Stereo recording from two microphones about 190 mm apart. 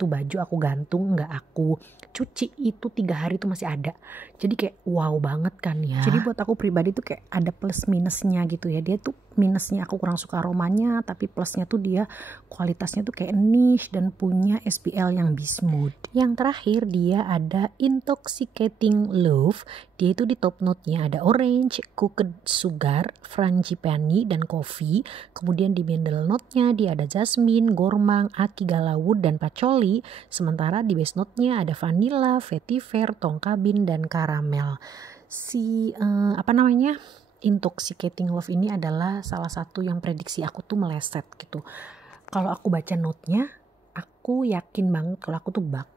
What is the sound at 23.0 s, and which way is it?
Speech, 30° right (ahead or behind).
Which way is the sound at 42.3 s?
Centre (ahead or behind).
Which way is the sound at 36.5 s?
35° right (ahead or behind).